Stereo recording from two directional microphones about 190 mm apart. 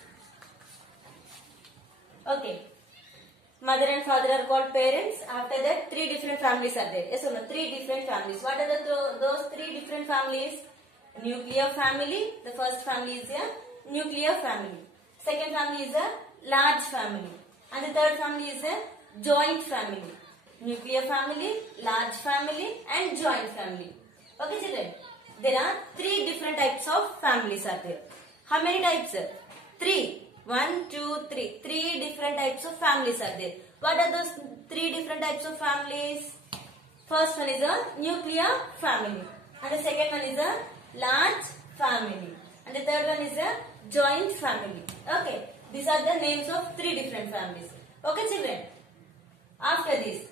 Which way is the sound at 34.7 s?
Centre (ahead or behind).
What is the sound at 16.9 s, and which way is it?
A woman's voice, 5° left (ahead or behind).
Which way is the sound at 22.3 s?
10° left (ahead or behind).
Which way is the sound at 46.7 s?
10° left (ahead or behind).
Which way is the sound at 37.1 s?
10° left (ahead or behind).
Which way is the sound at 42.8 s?
10° left (ahead or behind).